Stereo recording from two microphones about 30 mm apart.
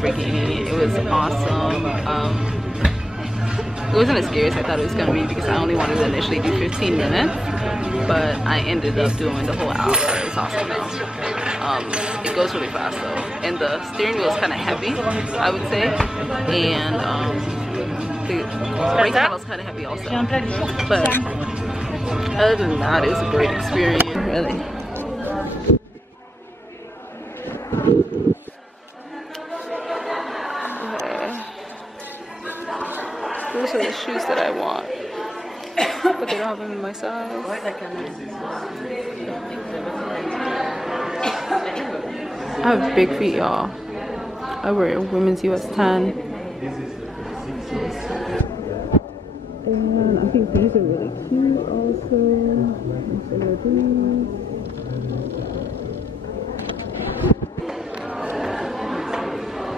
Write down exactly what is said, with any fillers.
Lamborghini. It was awesome. Um, it wasn't as scary as I thought it was going to be because I only wanted to initially do fifteen minutes, but I ended up doing the whole hour. It's awesome though. Um, it goes really fast though, and the steering wheel is kind of heavy, I would say, and um, the brake pedal is kind of heavy also. But other than that, it was a great experience, really. Those are the shoes that I want, but they don't have them in my size. I have big feet, y'all. I wear a women's U S ten. And I think these are really cute also. So are these.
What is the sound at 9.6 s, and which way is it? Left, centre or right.
Speech, right.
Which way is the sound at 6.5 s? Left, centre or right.
Centre.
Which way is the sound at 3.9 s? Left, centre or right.
Centre.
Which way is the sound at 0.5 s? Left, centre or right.
Centre.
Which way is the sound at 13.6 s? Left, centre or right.
Centre.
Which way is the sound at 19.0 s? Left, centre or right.
Centre.